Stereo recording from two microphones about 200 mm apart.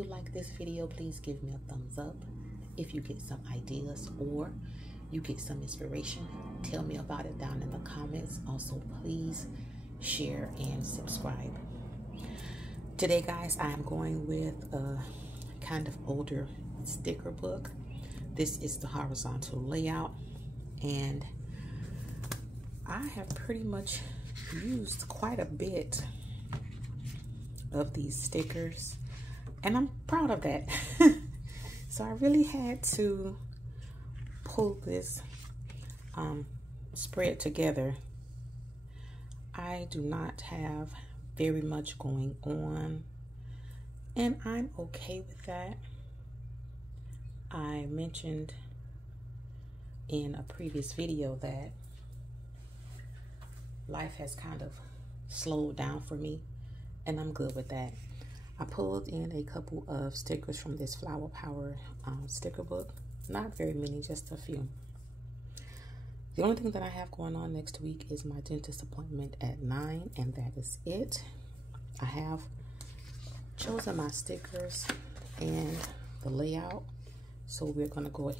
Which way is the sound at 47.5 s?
5° right (ahead or behind).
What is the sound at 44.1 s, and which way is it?
Speech, 5° right (ahead or behind).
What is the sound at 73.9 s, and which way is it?
Speech, 10° right (ahead or behind).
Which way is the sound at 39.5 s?
5° right (ahead or behind).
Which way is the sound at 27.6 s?
10° right (ahead or behind).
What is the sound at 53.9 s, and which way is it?
Speech, 20° right (ahead or behind).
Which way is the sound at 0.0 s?
5° right (ahead or behind).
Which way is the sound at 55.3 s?
5° right (ahead or behind).